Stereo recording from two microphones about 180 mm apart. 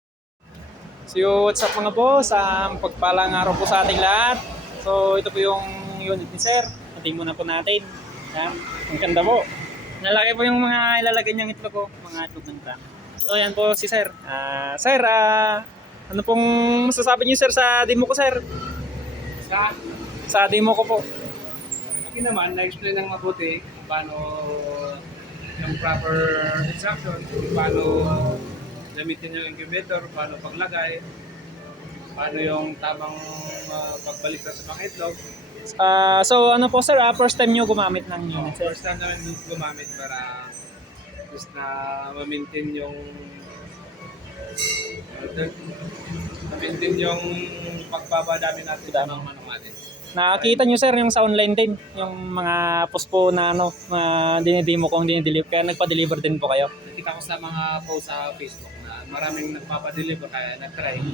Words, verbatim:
So what's up mga boss, um, pagpalang araw po sa ating lahat. So ito po yung unit ni sir, ating muna po natin. Yan, ang ganda po. Nalaki po yung mga ilalagay niyang itlog ko, mga itlog ng tank. So yan po si sir. Uh, sir, uh, ano pong masasabi niyo sir sa demo ko sir? Sa? Sa demo ko po. Okay naman, na-explain ng mabuti kung paano yung proper instruction, kung paano gamitin yung incubator, paano paglagay, paano yung tamang uh, pagbalik sa mga itlog. Uh, so ano po sir, uh, first time nyo gumamit ng unit? Oh, first time namin gumamit para just na ma-maintain yung uh, ma-maintain yung pagpapadami natin sa mga manok natin. Nakakita nyo sir yung sa online din, yung mga pospo na ano, uh, dinidemo kong dinideliver, kaya nagpa-deliver din po kayo? Nakita ko sa mga post sa Facebook na maraming nagpapa-deliver kaya nag-try.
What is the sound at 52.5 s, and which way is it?
Speech, 15° right (ahead or behind).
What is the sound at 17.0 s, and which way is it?
Speech, 10° right (ahead or behind).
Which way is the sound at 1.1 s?
5° right (ahead or behind).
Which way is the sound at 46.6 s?
25° right (ahead or behind).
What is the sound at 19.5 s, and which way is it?
Speech, 25° right (ahead or behind).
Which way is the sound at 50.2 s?
25° right (ahead or behind).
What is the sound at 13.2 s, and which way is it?
Speech, 30° right (ahead or behind).